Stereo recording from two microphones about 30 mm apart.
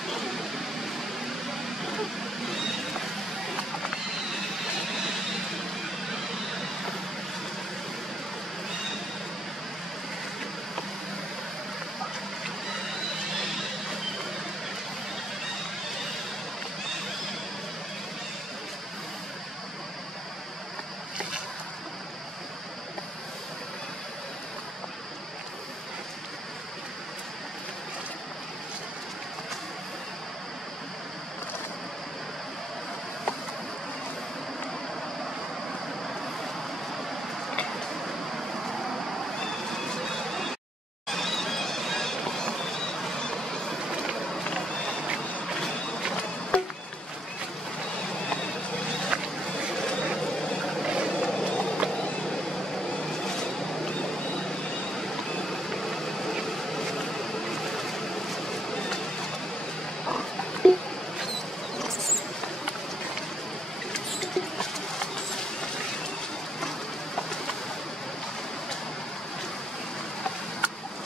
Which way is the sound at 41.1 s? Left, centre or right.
Centre.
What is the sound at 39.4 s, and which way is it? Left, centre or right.
Vehicle, centre.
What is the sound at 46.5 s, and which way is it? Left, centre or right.
Music, left.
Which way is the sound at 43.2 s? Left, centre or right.
Left.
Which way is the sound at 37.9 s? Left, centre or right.
Centre.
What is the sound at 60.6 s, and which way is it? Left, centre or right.
Mouse, centre.